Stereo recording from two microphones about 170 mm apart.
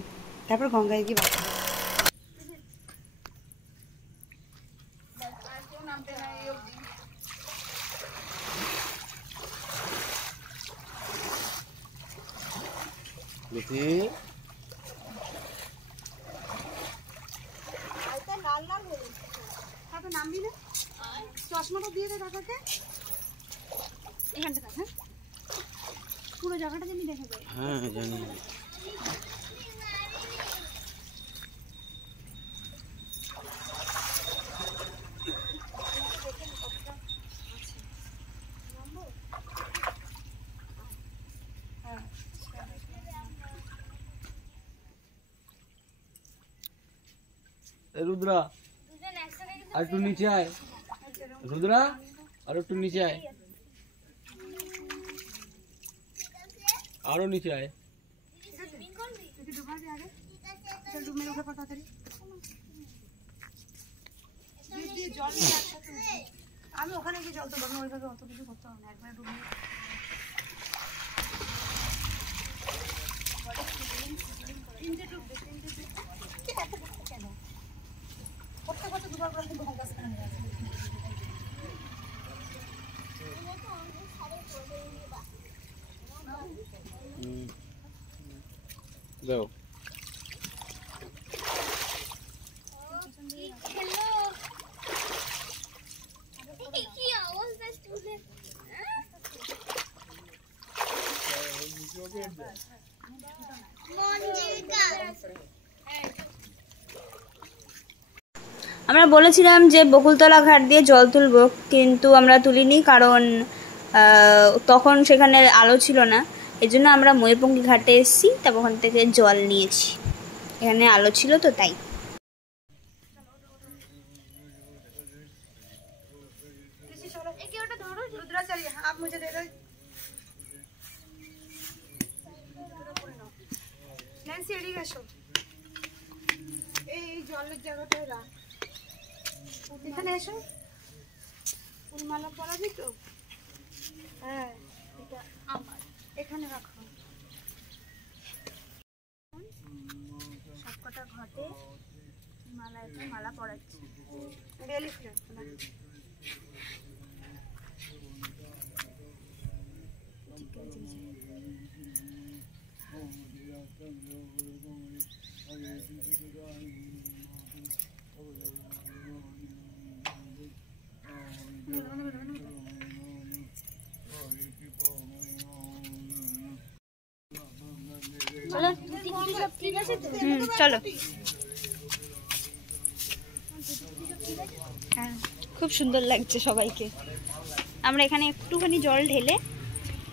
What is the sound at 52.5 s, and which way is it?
Speech, 45° right (ahead or behind).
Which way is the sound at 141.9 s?
20° right (ahead or behind).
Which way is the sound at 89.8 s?
5° left (ahead or behind).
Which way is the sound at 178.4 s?
20° left (ahead or behind).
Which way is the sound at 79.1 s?
30° left (ahead or behind).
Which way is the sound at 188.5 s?
45° left (ahead or behind).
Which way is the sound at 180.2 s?
10° left (ahead or behind).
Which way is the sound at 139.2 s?
5° left (ahead or behind).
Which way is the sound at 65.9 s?
75° right (ahead or behind).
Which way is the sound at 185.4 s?
50° right (ahead or behind).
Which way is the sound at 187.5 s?
5° left (ahead or behind).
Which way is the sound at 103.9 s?
65° right (ahead or behind).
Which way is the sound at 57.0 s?
60° right (ahead or behind).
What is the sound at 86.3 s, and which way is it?
Clip-clop, 55° left (ahead or behind).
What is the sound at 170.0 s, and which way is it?
Tick-tock, 30° left (ahead or behind).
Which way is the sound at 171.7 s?
35° left (ahead or behind).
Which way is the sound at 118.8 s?
20° left (ahead or behind).